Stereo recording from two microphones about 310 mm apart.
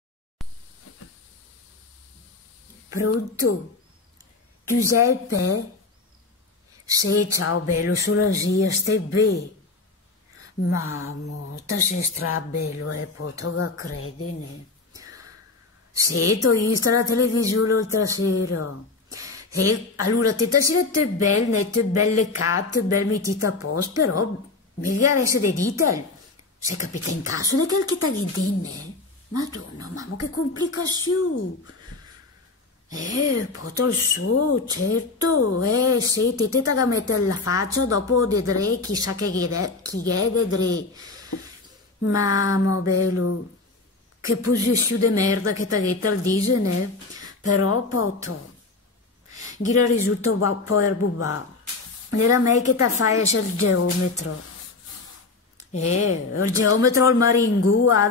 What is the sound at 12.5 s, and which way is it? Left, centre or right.
Speech, left.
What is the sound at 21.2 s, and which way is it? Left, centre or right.
Speech, left.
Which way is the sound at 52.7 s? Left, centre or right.
Left.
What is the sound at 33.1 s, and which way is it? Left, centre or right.
Speech, left.